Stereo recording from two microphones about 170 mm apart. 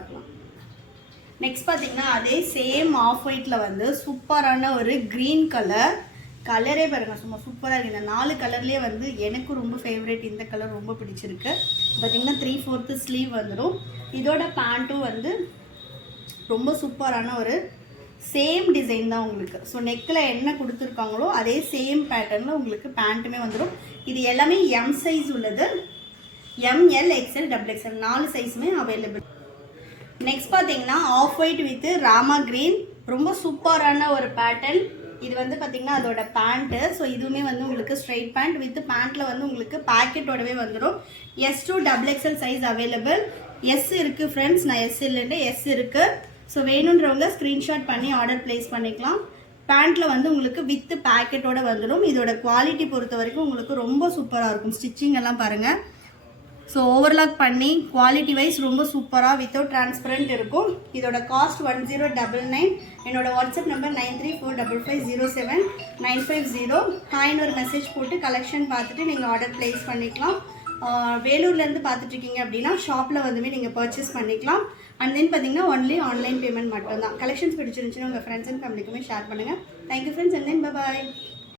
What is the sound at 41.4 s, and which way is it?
A woman's voice, 35° right (ahead or behind).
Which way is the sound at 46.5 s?
40° right (ahead or behind).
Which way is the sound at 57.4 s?
75° right (ahead or behind).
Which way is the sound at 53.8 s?
35° right (ahead or behind).